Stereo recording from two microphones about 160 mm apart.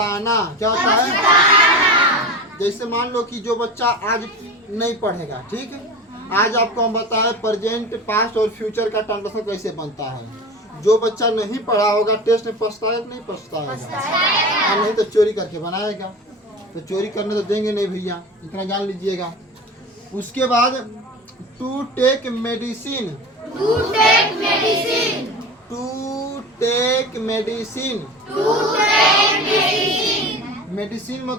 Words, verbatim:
आना क्या होता है? जैसे मान लो कि जो बच्चा आज नहीं पढ़ेगा, ठीक है, आज आपको हम बताएं प्रेजेंट, पास्ट और फ्यूचर का ट्रांसलेशन कैसे बनता है। जो बच्चा नहीं पढ़ा होगा टेस्ट में पछताएगा नहीं पछताएगा, नहीं तो चोरी करके बनाएगा। तो चोरी करने तो देंगे नहीं भैया, इतना जान लीजिएगा। उसके बाद to take medicine, to take medicine, to take medicine, to take medicine, medicine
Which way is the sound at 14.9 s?
25° left (ahead or behind).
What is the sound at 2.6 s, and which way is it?
A man's voice, 15° left (ahead or behind).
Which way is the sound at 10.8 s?
20° left (ahead or behind).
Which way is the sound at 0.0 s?
20° left (ahead or behind).